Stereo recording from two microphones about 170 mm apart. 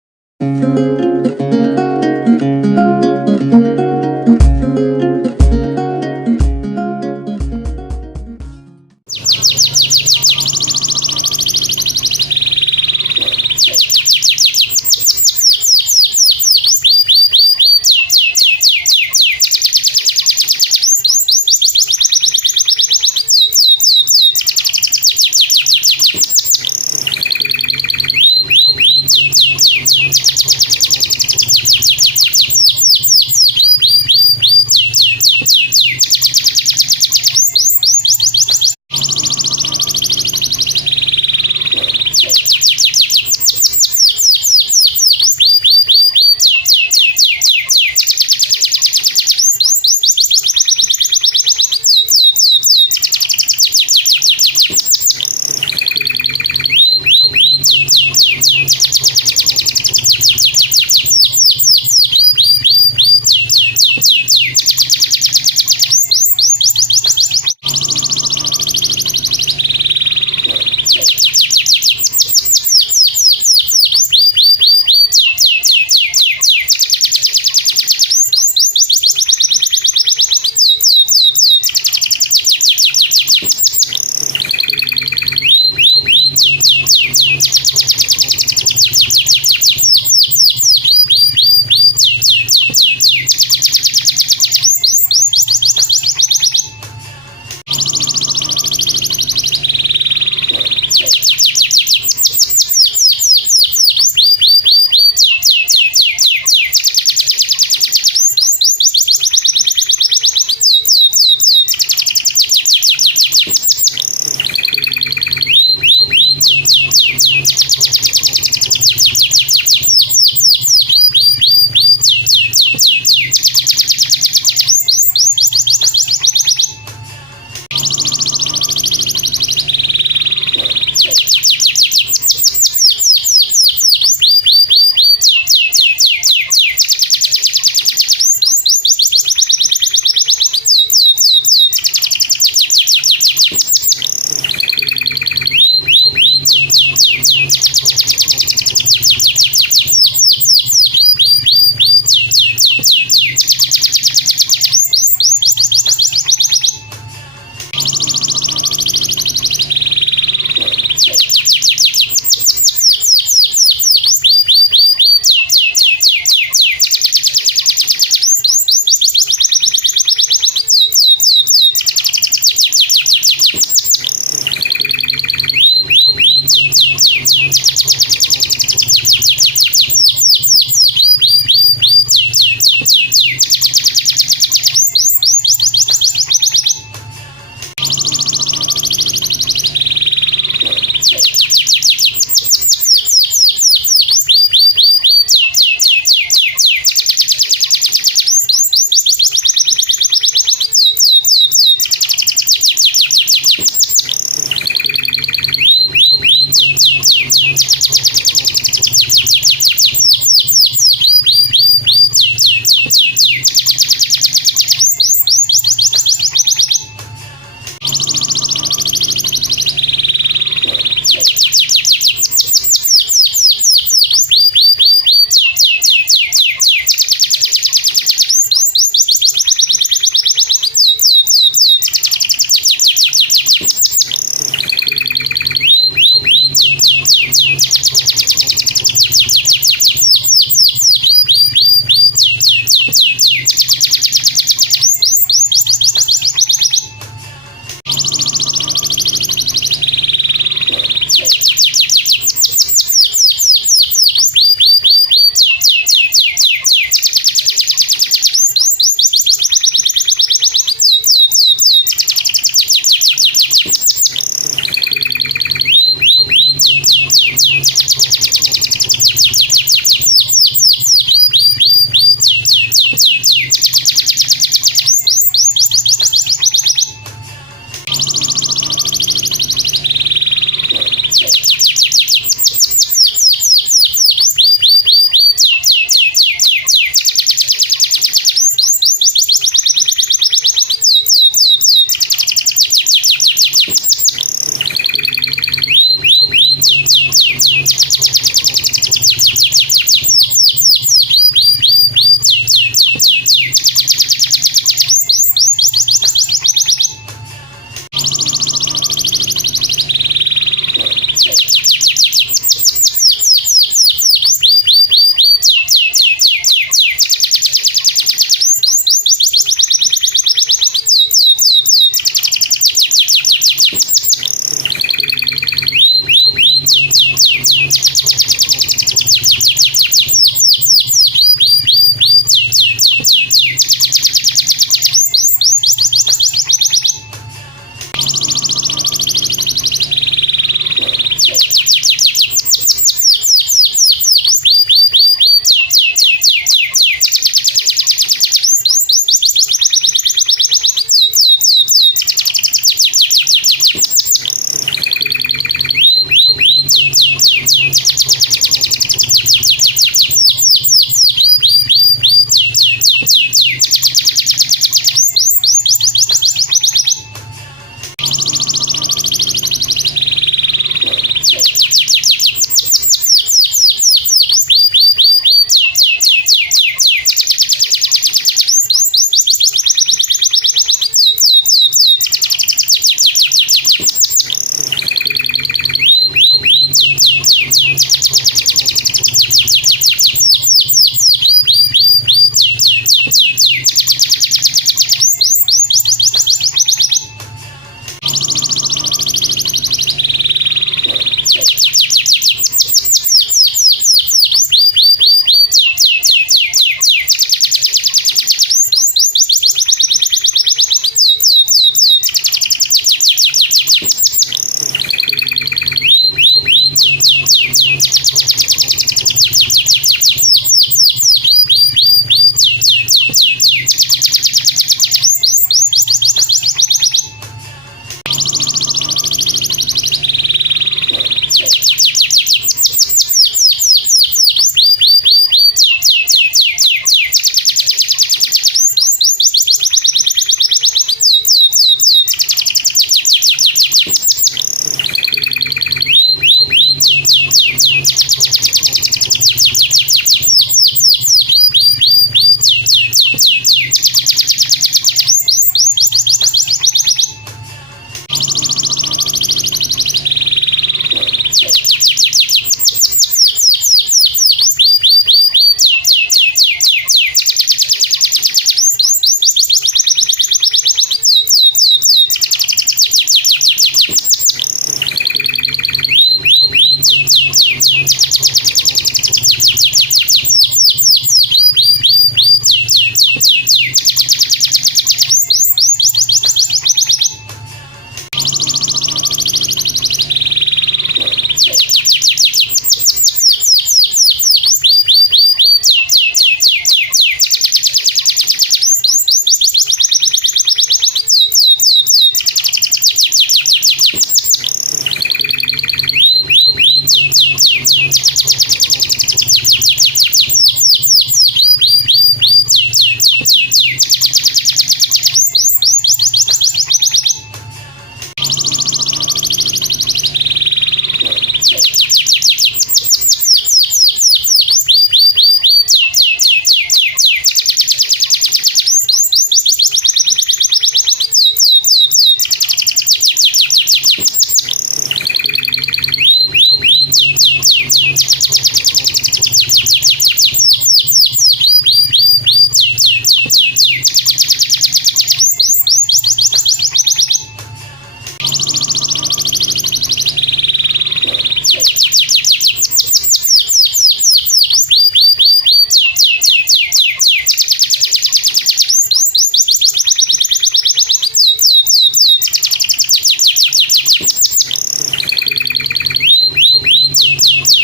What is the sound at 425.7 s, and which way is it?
Music, 20° left (ahead or behind).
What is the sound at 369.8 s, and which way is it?
Music, 25° left (ahead or behind).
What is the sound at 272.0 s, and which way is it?
Music, 30° left (ahead or behind).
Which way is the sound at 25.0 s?
25° left (ahead or behind).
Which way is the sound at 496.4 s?
25° left (ahead or behind).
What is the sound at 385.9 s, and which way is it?
Music, 25° left (ahead or behind).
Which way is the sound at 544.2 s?
25° left (ahead or behind).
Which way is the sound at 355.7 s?
20° left (ahead or behind).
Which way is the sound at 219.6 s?
25° left (ahead or behind).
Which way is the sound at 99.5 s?
25° left (ahead or behind).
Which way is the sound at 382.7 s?
25° left (ahead or behind).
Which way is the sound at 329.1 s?
25° left (ahead or behind).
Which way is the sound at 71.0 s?
25° left (ahead or behind).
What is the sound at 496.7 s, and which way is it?
Music, 25° left (ahead or behind).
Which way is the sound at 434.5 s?
25° left (ahead or behind).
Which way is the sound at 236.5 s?
25° left (ahead or behind).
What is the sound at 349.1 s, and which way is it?
Music, 25° left (ahead or behind).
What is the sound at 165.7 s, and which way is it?
Music, 25° left (ahead or behind).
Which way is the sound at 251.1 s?
25° left (ahead or behind).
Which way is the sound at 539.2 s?
25° left (ahead or behind).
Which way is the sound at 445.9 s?
25° left (ahead or behind).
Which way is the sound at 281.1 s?
25° left (ahead or behind).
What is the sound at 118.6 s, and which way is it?
Bird, 25° left (ahead or behind).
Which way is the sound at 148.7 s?
25° left (ahead or behind).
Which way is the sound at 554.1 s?
25° left (ahead or behind).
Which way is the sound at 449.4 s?
25° left (ahead or behind).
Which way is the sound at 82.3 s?
25° left (ahead or behind).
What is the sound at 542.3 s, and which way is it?
Music, 30° left (ahead or behind).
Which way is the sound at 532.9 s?
25° left (ahead or behind).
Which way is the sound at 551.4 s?
25° left (ahead or behind).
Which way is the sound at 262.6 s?
25° left (ahead or behind).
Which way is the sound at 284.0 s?
25° left (ahead or behind).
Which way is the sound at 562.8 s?
25° left (ahead or behind).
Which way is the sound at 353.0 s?
25° left (ahead or behind).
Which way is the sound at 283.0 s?
20° left (ahead or behind).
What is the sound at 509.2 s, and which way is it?
Bird, 25° left (ahead or behind).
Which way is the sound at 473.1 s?
25° left (ahead or behind).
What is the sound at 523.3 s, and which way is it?
Bird, 20° left (ahead or behind).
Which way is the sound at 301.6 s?
25° left (ahead or behind).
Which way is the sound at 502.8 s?
25° left (ahead or behind).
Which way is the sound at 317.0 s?
30° left (ahead or behind).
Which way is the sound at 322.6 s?
25° left (ahead or behind).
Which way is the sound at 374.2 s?
25° left (ahead or behind).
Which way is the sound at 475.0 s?
25° left (ahead or behind).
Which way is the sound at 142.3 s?
25° left (ahead or behind).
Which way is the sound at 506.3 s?
25° left (ahead or behind).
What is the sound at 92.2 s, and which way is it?
Music, 25° left (ahead or behind).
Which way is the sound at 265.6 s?
25° left (ahead or behind).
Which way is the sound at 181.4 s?
25° left (ahead or behind).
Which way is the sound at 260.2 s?
30° left (ahead or behind).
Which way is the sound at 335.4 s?
20° left (ahead or behind).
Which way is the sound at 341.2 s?
25° left (ahead or behind).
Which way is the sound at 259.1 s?
25° left (ahead or behind).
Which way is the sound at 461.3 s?
25° left (ahead or behind).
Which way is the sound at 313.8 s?
25° left (ahead or behind).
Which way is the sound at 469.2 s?
25° left (ahead or behind).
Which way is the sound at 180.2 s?
25° left (ahead or behind).